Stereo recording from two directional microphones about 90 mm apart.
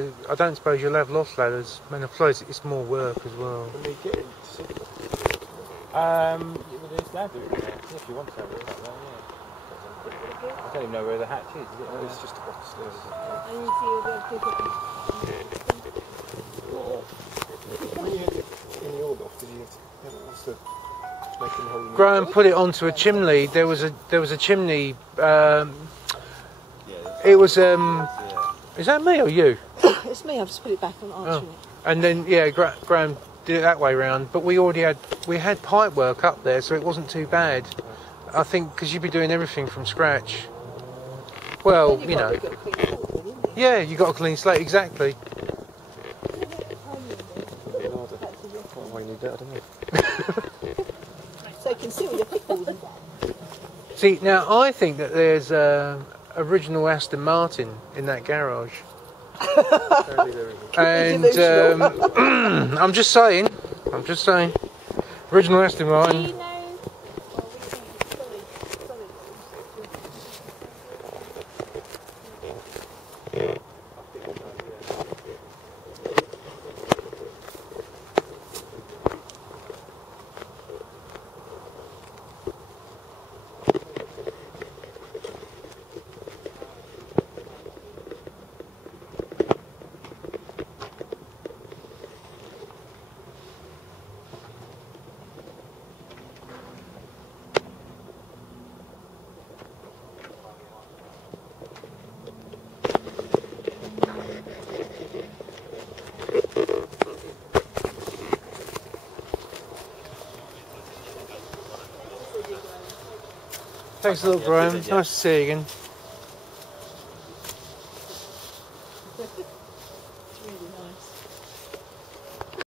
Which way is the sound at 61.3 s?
15° right (ahead or behind).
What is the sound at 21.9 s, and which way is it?
A man's voice, 20° right (ahead or behind).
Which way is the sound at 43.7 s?
10° right (ahead or behind).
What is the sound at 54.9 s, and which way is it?
Speech, 20° right (ahead or behind).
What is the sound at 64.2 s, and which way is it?
Speech, 25° right (ahead or behind).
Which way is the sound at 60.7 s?
10° right (ahead or behind).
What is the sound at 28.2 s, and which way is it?
Telephone dialing, 35° right (ahead or behind).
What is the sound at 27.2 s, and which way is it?
A man's voice, 30° right (ahead or behind).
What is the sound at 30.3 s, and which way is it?
Speech, 40° right (ahead or behind).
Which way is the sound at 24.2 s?
35° right (ahead or behind).